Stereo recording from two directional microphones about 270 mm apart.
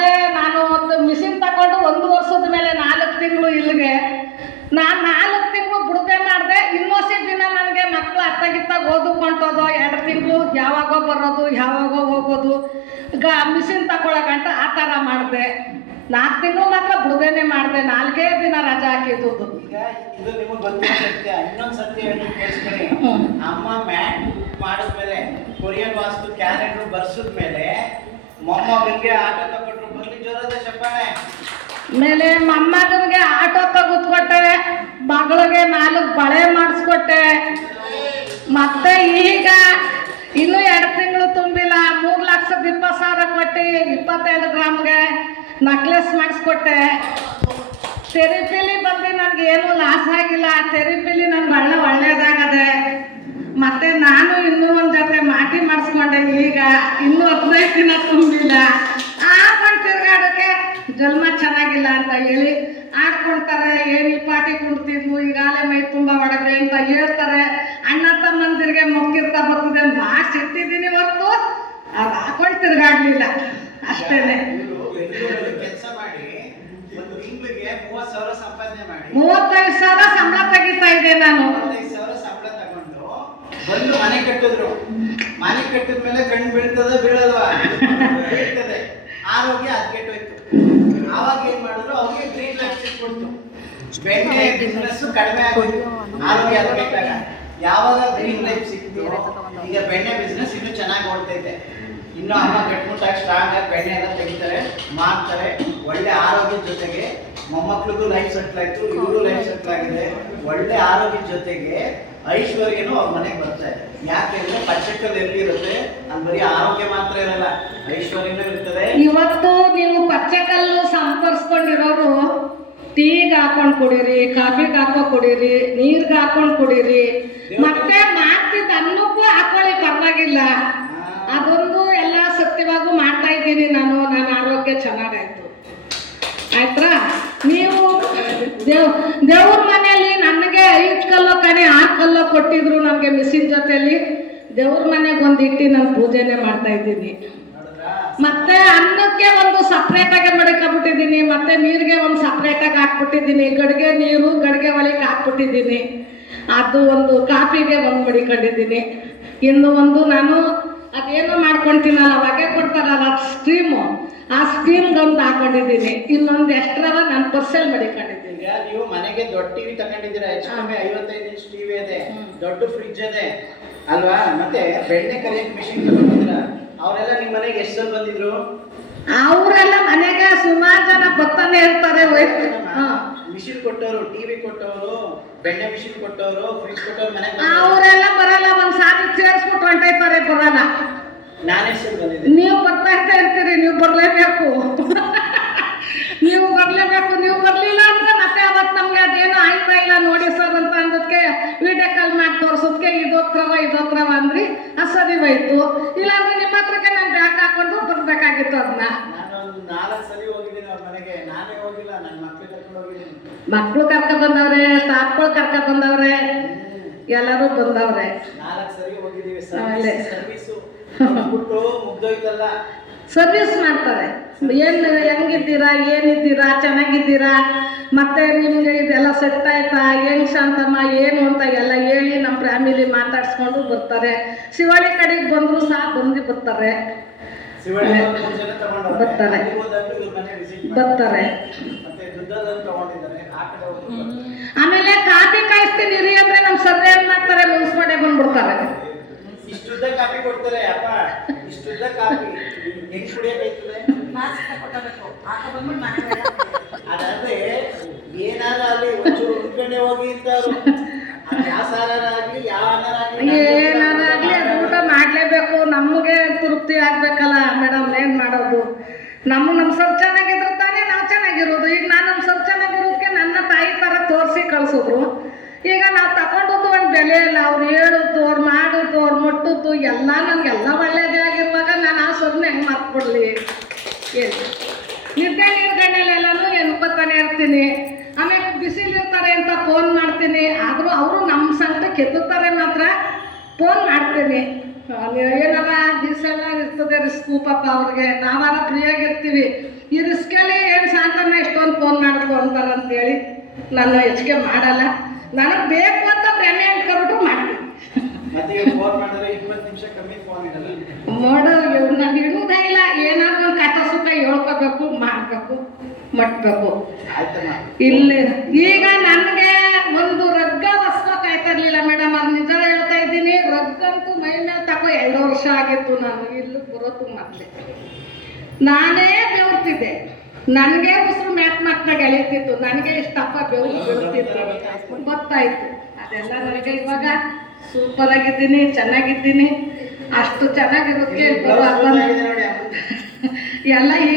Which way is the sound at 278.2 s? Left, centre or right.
Right.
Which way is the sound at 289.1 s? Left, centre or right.
Right.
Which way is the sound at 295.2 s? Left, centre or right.
Right.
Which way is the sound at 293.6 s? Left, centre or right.
Right.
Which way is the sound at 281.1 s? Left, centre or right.
Right.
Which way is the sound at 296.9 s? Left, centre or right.
Right.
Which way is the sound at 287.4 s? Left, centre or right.
Right.